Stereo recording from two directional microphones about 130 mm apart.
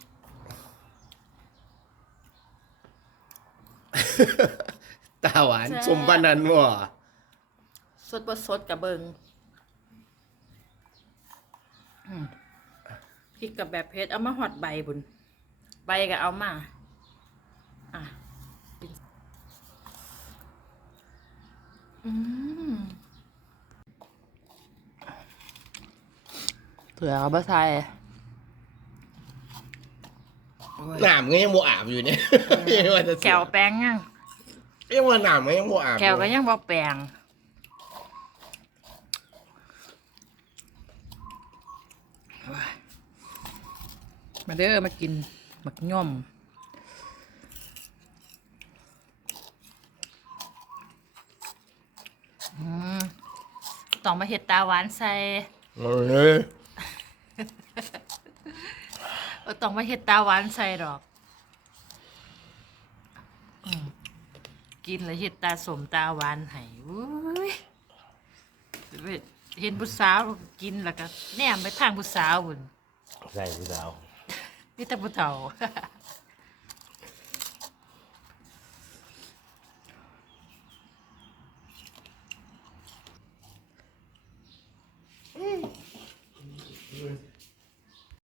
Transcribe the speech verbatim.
ตาหวานสมปานนั้นบ่สดบ่สดกับเบิงพริกกับแบบเพชรเอามาหอดใบบุญใบก็เอามาอ่ะอืมเถื่อเอาไปใส่หนามก็ยังบ่อาบอยู่เนี่ยแขวแป้งยังยังว่าหนามก็ยังบ่อาบแขวก็ยังบ่แป้งมาเด้อมากินหมักย่อมต้องมาเห็ดตาหวานใส่ต้องมาเห็ดตาหวานใส่หรอกกินแล้วเห็ดตาสมตาหวานให้เห็นผู้สาวกินแล้วก็แนมไปทางผู้สาวบุญใส่ผู้สาวนี่แต่ผู้เฒ่า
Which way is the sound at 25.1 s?
10° right (ahead or behind).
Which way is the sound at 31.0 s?
50° left (ahead or behind).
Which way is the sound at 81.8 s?
40° left (ahead or behind).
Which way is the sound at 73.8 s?
Centre (ahead or behind).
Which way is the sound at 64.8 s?
Centre (ahead or behind).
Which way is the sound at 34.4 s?
40° left (ahead or behind).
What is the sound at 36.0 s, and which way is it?
Speech, 10° right (ahead or behind).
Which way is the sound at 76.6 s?
90° right.